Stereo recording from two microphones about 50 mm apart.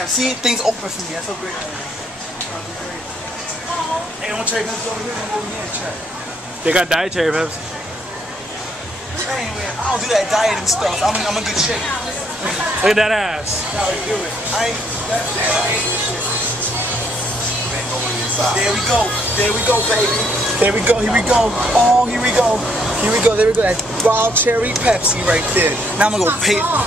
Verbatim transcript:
See, things open for me. That's so great. They don't cherry Pepsi over here. Over here, check. They got diet cherry Pepsi. Anyway, I don't do that dieting stuff. I'm in, I'm in good shape. Look at that ass. That's how we do it. I ain't. That, there we go. There we go, baby. There we go. Here we go. Oh, here we go. Here we go. There we go. That wild cherry Pepsi right there. Now I'm gonna go pay.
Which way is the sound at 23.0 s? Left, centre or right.
Right.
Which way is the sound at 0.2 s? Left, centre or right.
Centre.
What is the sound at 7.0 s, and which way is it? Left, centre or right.
Speech, centre.